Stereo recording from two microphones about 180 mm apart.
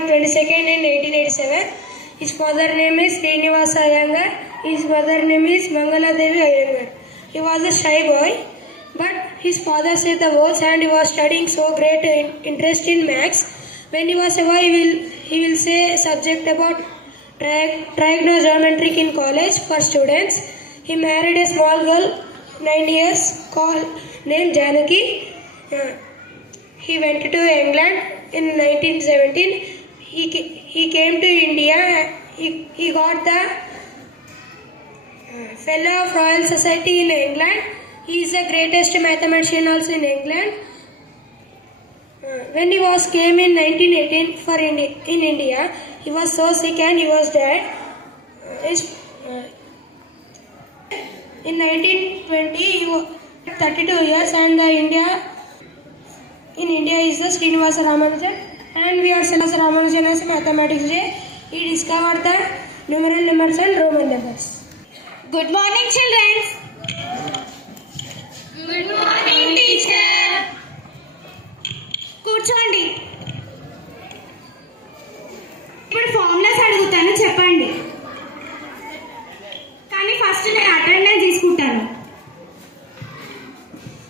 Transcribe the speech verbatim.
twenty-second in eighteen eighty-seven. His father name is Srinivasa Iyengar. His mother name is Mangala Devi Iyengar. He was a shy boy, but his father said the words and he was studying so great interest in maths. When he was a boy, he will, he will say subject about trigonometric in college for students. He married a small girl, nine years, called named Janaki. Uh, he went to England in nineteen seventeen. He, he came to India. He, he got the uh, Fellow of Royal Society in England. He is the greatest mathematician also in England. Uh, when he was came in nineteen eighteen for Indi in India, he was so sick and he was dead. Uh, uh, in nineteen twenty, he was thirty-two years, and the India in India is the Srinivasa Ramanujan, and we are Srinivasa Ramanujan as Mathematics Day. He discovered the numeral numbers and Roman numbers. Good morning, children. Good morning, teacher. కూర్చోండి. ఇప్పుడు formulas అడుగుతాను, చెప్పండి. కానీ first నేను attendance తీసుకుంటాను.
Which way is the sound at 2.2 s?
40° left (ahead or behind).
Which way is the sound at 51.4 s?
35° left (ahead or behind).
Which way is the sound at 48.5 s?
40° left (ahead or behind).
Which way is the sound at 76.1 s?
65° left (ahead or behind).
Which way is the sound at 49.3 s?
40° left (ahead or behind).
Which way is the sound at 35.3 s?
40° left (ahead or behind).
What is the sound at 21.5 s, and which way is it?
A woman's voice, 45° left (ahead or behind).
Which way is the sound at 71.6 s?
60° left (ahead or behind).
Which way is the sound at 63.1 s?
40° left (ahead or behind).